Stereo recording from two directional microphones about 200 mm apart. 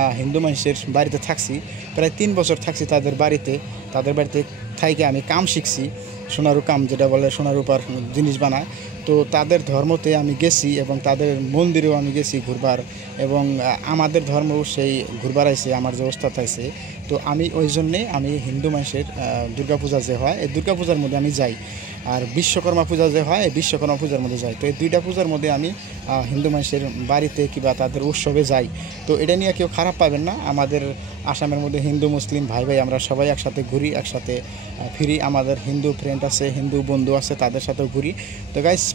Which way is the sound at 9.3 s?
45° right (ahead or behind).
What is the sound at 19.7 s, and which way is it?
Speech, 40° right (ahead or behind).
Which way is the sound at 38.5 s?
40° right (ahead or behind).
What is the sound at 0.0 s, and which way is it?
Speech, 35° right (ahead or behind).